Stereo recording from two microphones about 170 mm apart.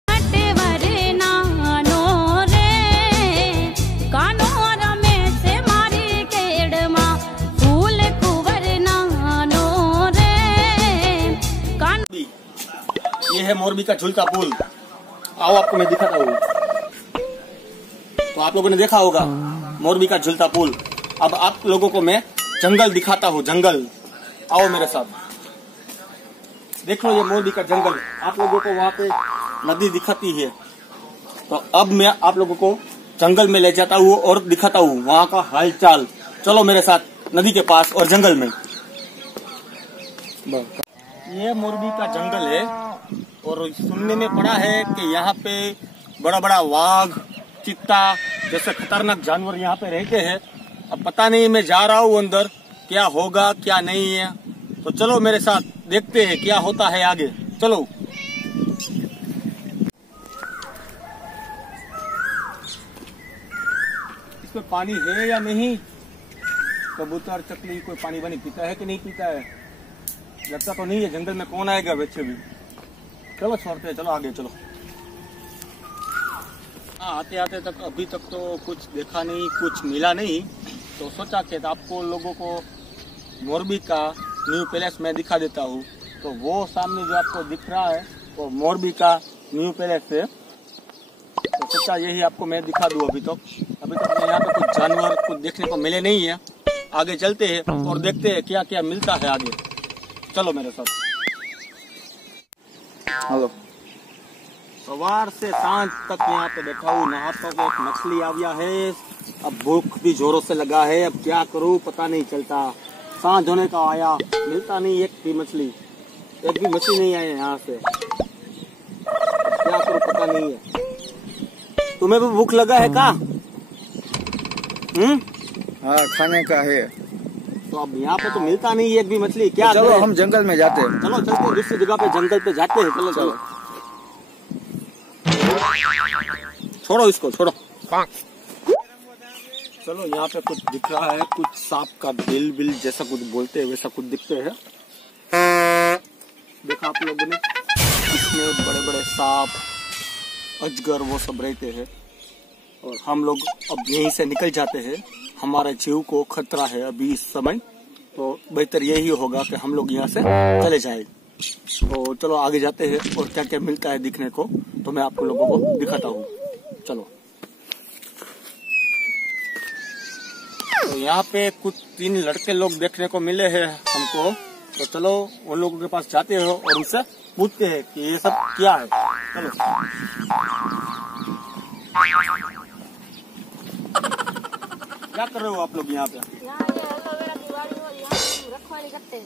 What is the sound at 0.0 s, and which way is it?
Music, centre (ahead or behind).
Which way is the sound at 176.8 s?
20° left (ahead or behind).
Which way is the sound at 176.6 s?
Centre (ahead or behind).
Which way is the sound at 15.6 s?
5° right (ahead or behind).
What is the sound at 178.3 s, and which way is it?
Speech, centre (ahead or behind).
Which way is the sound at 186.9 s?
5° right (ahead or behind).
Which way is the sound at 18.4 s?
25° left (ahead or behind).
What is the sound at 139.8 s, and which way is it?
Speech, 10° left (ahead or behind).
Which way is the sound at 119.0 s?
5° right (ahead or behind).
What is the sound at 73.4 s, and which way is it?
Speech, centre (ahead or behind).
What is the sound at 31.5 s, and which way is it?
Speech, 10° left (ahead or behind).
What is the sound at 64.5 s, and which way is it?
Speech, 5° left (ahead or behind).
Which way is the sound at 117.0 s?
10° right (ahead or behind).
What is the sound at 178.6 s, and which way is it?
Speech, 10° left (ahead or behind).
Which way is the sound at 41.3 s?
Centre (ahead or behind).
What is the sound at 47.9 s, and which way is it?
Speech, centre (ahead or behind).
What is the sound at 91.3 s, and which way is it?
Plop, 5° right (ahead or behind).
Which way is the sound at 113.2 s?
15° right (ahead or behind).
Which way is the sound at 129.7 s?
40° right (ahead or behind).